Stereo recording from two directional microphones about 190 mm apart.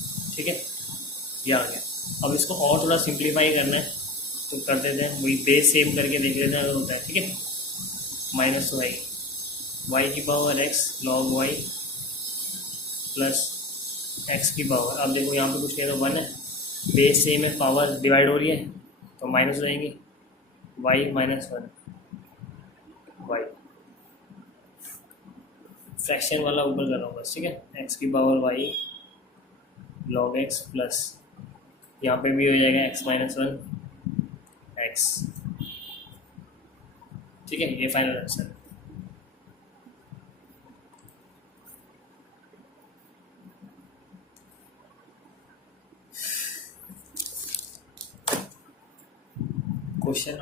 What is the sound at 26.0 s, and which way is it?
Speech, 35° left (ahead or behind).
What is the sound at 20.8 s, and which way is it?
Speech, 40° left (ahead or behind).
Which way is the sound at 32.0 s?
40° left (ahead or behind).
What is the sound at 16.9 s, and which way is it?
Speech, 30° left (ahead or behind).